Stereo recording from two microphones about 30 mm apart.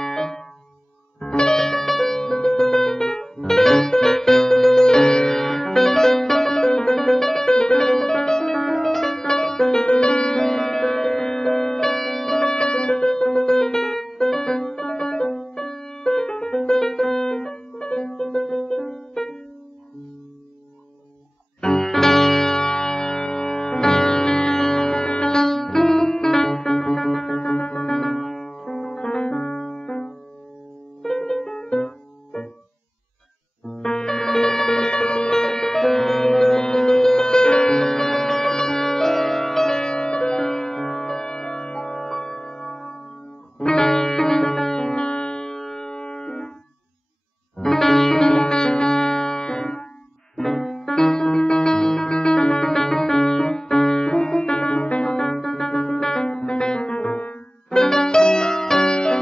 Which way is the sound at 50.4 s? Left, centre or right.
Centre.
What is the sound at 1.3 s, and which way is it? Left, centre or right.
Music, left.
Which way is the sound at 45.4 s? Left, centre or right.
Centre.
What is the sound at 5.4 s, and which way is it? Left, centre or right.
Music, centre.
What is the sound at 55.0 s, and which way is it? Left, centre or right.
Music, left.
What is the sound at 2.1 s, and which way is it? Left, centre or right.
Music, left.